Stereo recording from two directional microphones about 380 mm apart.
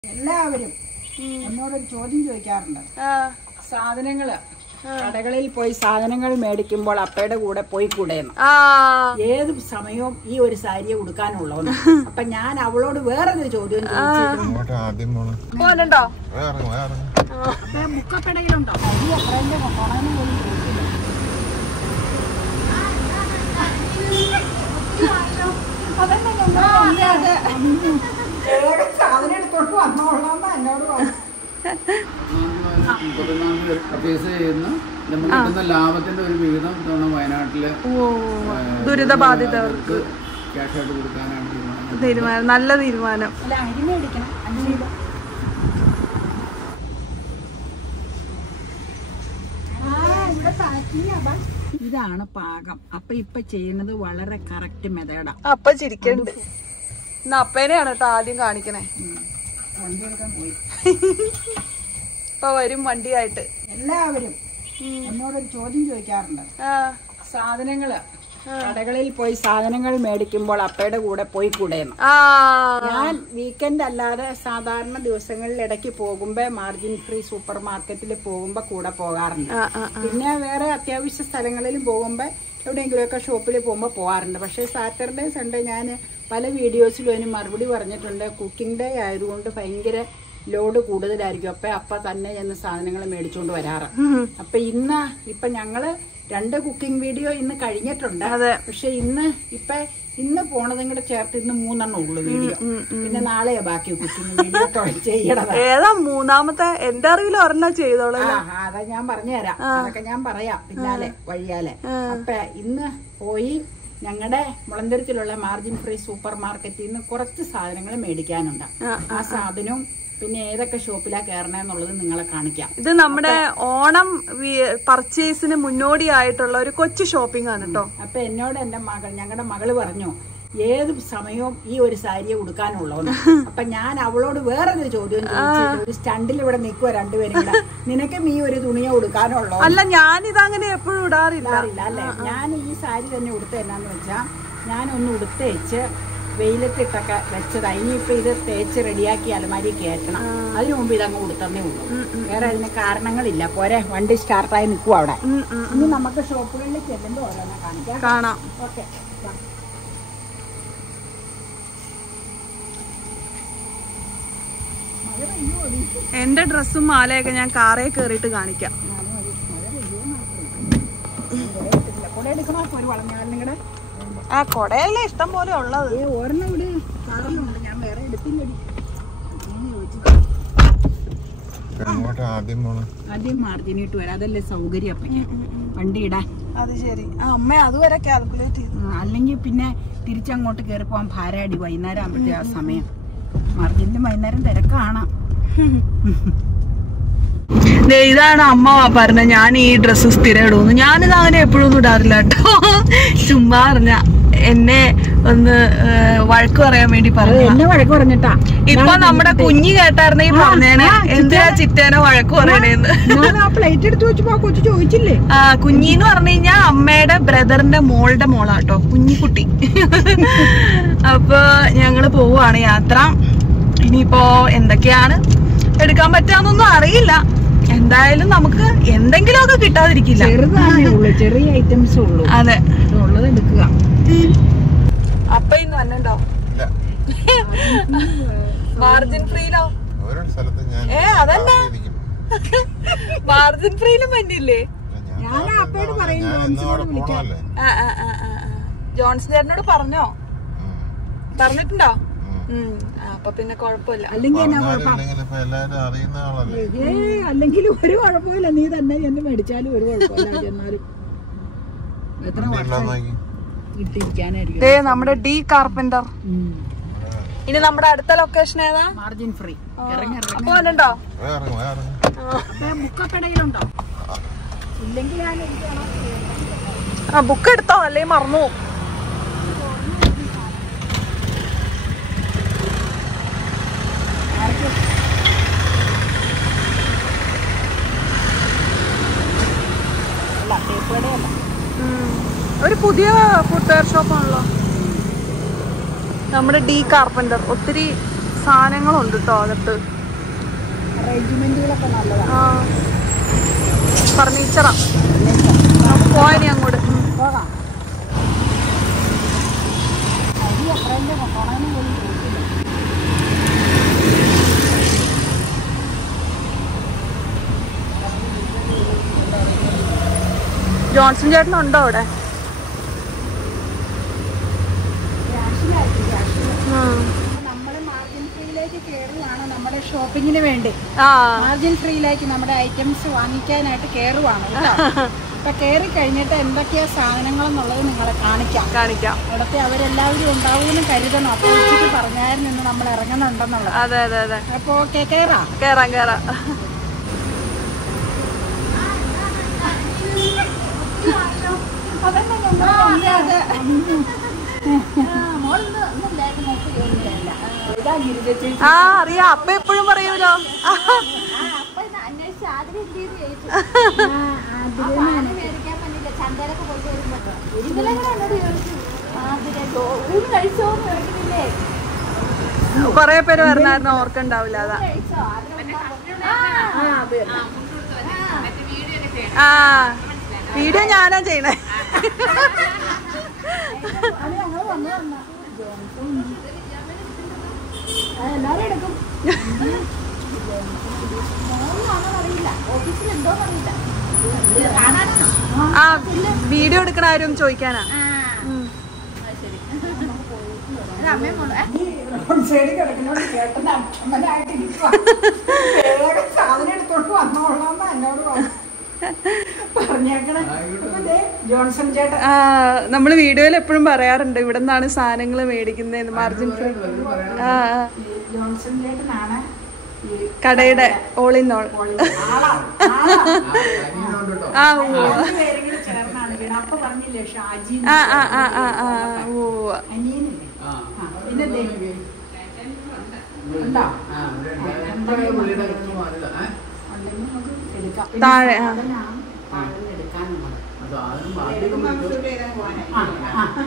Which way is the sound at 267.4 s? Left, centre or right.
Centre.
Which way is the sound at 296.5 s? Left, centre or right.
Centre.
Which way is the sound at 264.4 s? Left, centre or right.
Centre.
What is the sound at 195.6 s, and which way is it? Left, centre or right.
Speech, centre.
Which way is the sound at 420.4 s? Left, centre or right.
Centre.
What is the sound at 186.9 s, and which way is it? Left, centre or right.
Speech, centre.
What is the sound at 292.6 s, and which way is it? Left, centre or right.
Vehicle, centre.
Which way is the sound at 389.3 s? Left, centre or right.
Centre.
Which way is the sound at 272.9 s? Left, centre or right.
Centre.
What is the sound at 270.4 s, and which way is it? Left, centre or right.
Speech, centre.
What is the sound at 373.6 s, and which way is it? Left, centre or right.
Speech, centre.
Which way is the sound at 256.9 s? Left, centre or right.
Centre.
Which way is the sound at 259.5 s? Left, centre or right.
Left.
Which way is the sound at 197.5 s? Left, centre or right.
Centre.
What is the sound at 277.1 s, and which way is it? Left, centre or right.
Speech, centre.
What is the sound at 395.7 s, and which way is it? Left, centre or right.
Speech, centre.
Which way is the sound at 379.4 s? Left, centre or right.
Centre.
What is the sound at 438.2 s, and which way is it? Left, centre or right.
A woman's voice, centre.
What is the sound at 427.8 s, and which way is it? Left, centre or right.
A woman's voice, centre.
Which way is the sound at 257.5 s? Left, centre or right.
Centre.